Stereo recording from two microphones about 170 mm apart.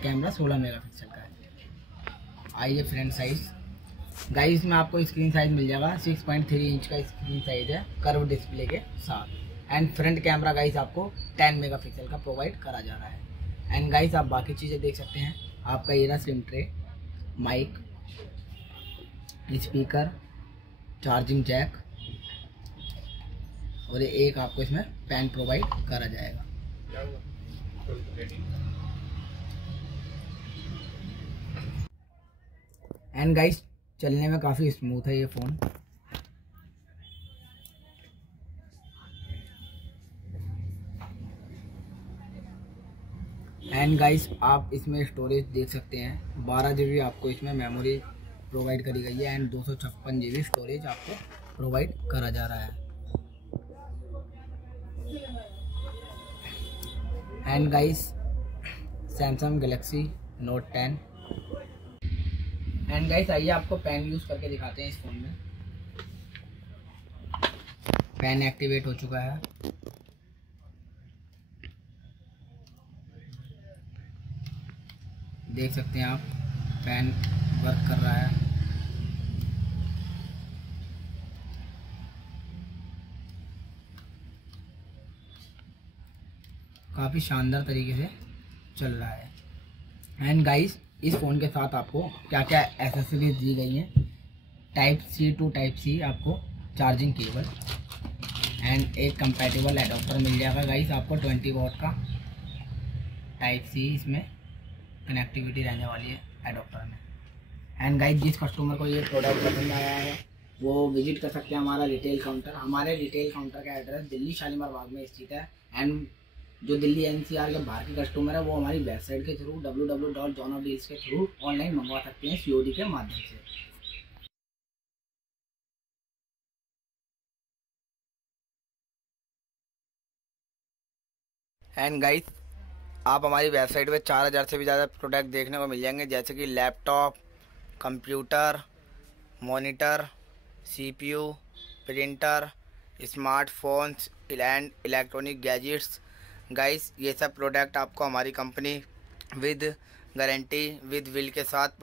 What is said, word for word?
Camera सोलह megapixel का है। आइए फ्रंट साइज गाइस में आपको स्क्रीन साइज मिल जाएगा सिक्स पॉइंट थ्री इंच का स्क्रीन साइज है कर्व डिस्प्ले के साथ। एंड फ्रंट कैमरा गाइस आपको टेन मेगापिक्सल का प्रोवाइड करा जा रहा है। एंड गाइस आप बाकी चीज़ें देख सकते हैं, आपका ये रहा SIM tray, mic, speaker, charging Jack और एक आपको इसमें पेन प्रोवाइड करा जाएगा। एंड गाइस चलने में काफ़ी स्मूथ है ये फ़ोन। एंड गाइस आप इसमें स्टोरेज देख सकते हैं, बारह जी बी आपको इसमें मेमोरी प्रोवाइड करी गई है एंड दो सौ छप्पन जी बी स्टोरेज आपको प्रोवाइड करा जा रहा है। And guys Samsung Galaxy note ten. And guys आइए आपको पेन यूज़ करके दिखाते हैं इस फ़ोन में। पेन एक्टिवेट हो चुका है। देख सकते हैं आप पेन वर्क कर रहा है। काफ़ी शानदार तरीके से चल रहा है। एंड गाइस इस फ़ोन के साथ आपको क्या क्या एसेसरीज दी गई हैं, टाइप सी टू टाइप सी आपको चार्जिंग केबल एंड एक कंपैटिबल एडाप्टर मिल जाएगा गाइस आपको ट्वेंटी वॉट का। टाइप सी इसमें कनेक्टिविटी रहने वाली है एडाप्टर में। एंड गाइस जिस कस्टमर को ये प्रोडक्ट पसंद आया है वो विजिट कर सकते हैं हमारा रिटेल काउंटर। हमारे रिटेल काउंटर का एड्रेस दिल्ली शालीमार बाग में स्थित है। एंड जो दिल्ली एनसीआर के बाहर के कस्टमर है वो हमारी वेबसाइट के through W W W dot John of deals के थ्रू ऑनलाइन मंगवा सकते हैं सीओडी के माध्यम से। एंड गाइस आप हमारी वेबसाइट पे चार हज़ार से भी ज़्यादा प्रोडक्ट देखने को मिल जाएंगे, जैसे कि laptop, computer, monitor, CPU, printer, smartphones and electronic gadgets. Guys ये सब प्रोडक्ट आपको हमारी company with guarantee with will के साथ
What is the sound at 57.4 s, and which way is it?
A woman's voice, 70° left (ahead or behind).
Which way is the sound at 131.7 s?
25° right (ahead or behind).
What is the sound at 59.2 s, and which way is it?
Speech, 75° left (ahead or behind).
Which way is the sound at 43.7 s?
75° left (ahead or behind).